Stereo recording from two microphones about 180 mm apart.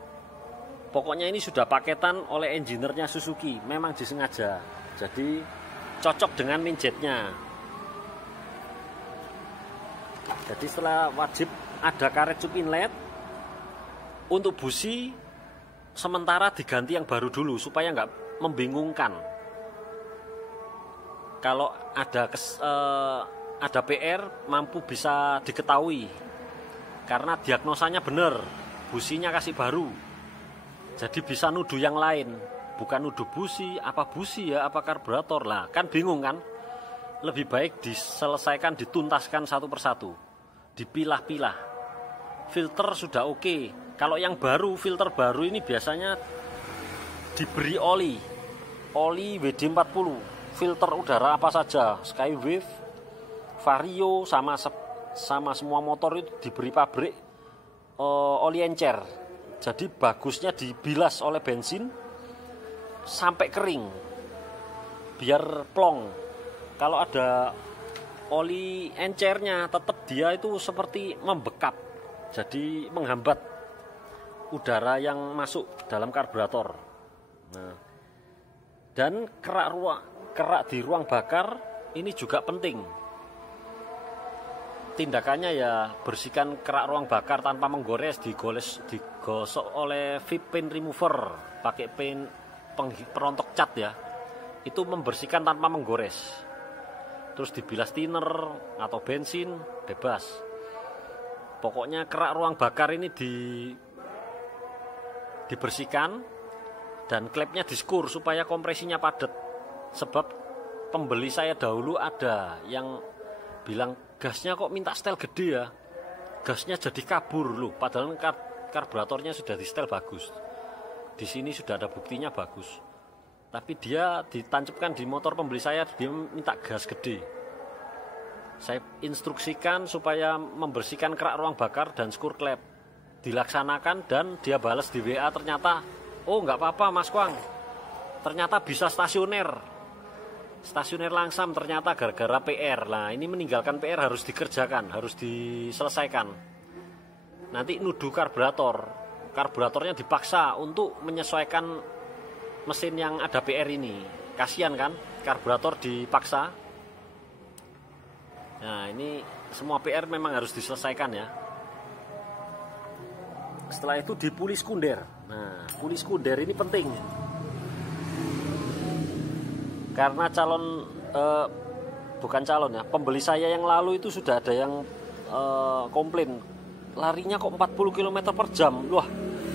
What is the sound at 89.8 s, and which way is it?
A man's voice, 5° right (ahead or behind).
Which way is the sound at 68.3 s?
Centre (ahead or behind).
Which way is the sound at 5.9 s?
Centre (ahead or behind).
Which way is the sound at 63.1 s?
Centre (ahead or behind).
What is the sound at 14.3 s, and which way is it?
Speech, centre (ahead or behind).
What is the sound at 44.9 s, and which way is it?
A man's voice, centre (ahead or behind).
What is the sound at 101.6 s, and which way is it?
A man's voice, 5° right (ahead or behind).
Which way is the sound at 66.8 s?
10° left (ahead or behind).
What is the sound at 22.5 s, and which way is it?
A man's voice, centre (ahead or behind).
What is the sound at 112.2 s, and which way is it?
Speech, centre (ahead or behind).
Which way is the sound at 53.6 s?
Centre (ahead or behind).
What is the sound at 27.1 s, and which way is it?
A man's voice, centre (ahead or behind).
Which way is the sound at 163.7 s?
15° left (ahead or behind).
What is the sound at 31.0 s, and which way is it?
A man's voice, centre (ahead or behind).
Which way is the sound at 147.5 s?
5° right (ahead or behind).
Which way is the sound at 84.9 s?
5° right (ahead or behind).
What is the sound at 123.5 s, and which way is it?
Speech, centre (ahead or behind).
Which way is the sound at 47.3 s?
10° left (ahead or behind).